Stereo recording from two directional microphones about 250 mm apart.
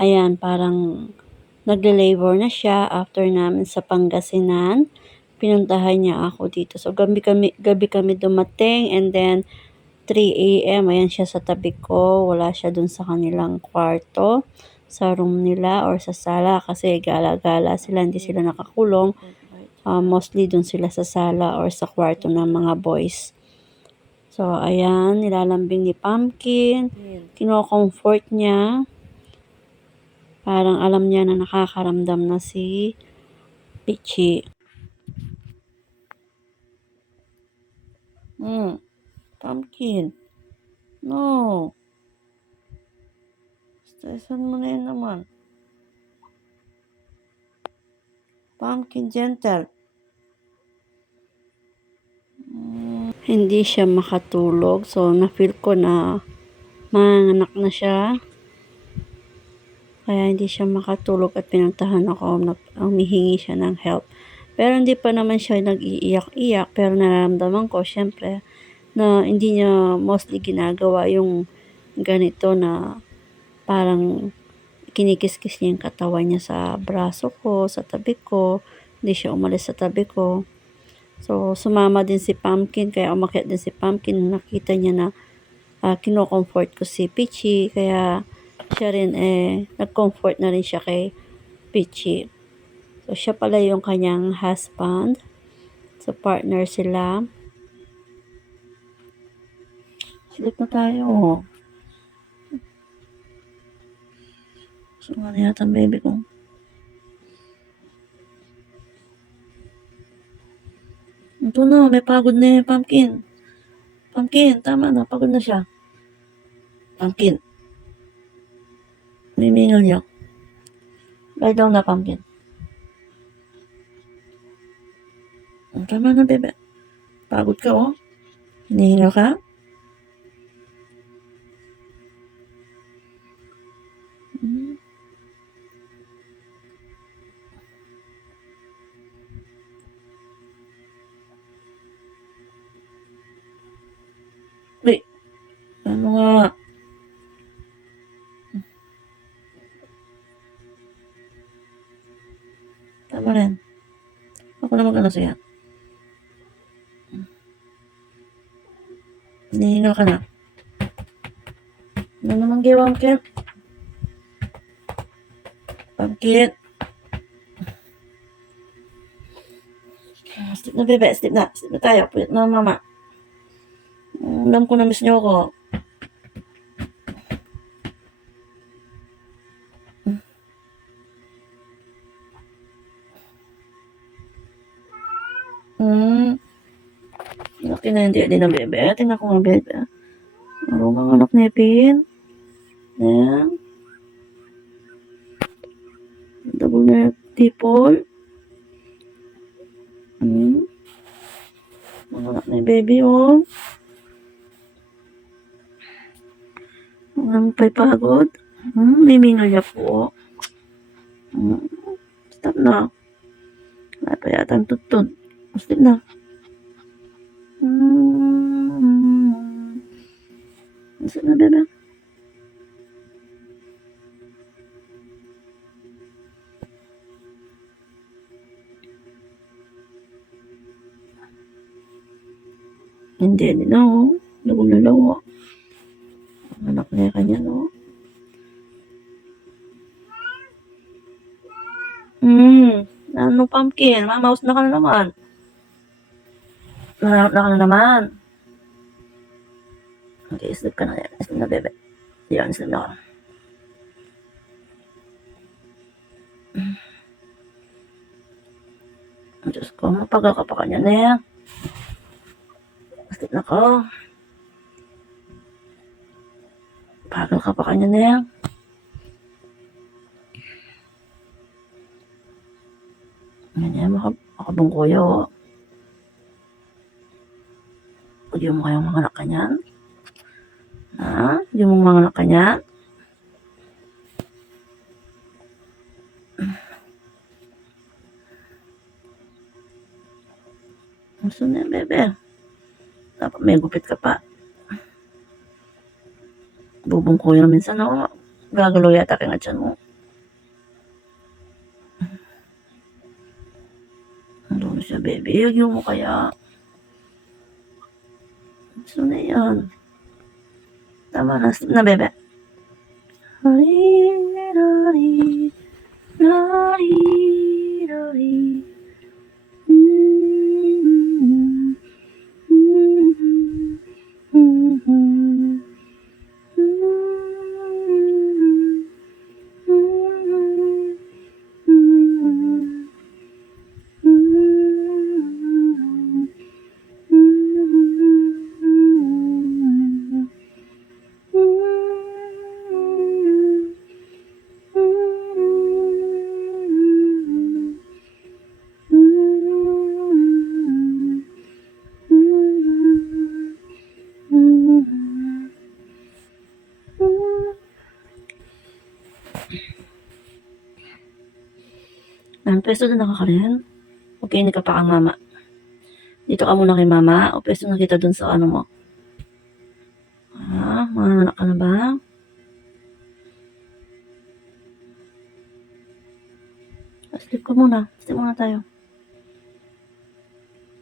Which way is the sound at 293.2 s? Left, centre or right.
Centre.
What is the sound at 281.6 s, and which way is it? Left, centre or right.
Speech, centre.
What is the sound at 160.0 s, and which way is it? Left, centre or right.
Speech, right.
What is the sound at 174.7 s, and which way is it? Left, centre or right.
Speech, right.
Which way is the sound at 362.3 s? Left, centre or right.
Centre.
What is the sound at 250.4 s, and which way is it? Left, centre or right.
Speech, centre.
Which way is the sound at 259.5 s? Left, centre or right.
Centre.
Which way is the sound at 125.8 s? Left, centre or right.
Right.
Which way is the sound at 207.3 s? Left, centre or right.
Centre.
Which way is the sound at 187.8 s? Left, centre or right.
Centre.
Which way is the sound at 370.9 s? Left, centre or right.
Centre.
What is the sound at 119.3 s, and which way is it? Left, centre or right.
Speech, right.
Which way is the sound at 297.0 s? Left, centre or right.
Centre.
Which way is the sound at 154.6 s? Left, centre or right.
Right.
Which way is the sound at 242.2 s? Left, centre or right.
Centre.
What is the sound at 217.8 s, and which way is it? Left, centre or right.
Humming, centre.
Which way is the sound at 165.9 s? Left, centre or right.
Right.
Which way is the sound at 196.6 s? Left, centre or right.
Centre.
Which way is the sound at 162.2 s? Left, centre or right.
Right.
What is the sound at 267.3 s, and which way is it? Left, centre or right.
Speech, centre.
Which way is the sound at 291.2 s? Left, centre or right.
Centre.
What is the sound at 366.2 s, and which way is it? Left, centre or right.
Speech, centre.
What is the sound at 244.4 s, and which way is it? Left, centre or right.
Speech, centre.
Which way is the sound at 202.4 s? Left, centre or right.
Centre.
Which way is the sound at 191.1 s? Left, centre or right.
Centre.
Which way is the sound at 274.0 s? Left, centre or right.
Centre.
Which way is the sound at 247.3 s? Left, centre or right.
Centre.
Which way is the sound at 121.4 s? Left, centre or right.
Right.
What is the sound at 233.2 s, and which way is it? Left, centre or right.
Speech, centre.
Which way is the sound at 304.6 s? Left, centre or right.
Centre.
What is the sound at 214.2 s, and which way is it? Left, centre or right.
Speech, centre.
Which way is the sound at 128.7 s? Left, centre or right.
Right.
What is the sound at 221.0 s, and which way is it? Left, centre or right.
Speech, centre.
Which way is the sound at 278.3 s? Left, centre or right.
Centre.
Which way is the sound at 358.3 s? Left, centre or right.
Centre.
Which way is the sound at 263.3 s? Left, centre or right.
Centre.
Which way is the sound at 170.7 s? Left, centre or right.
Right.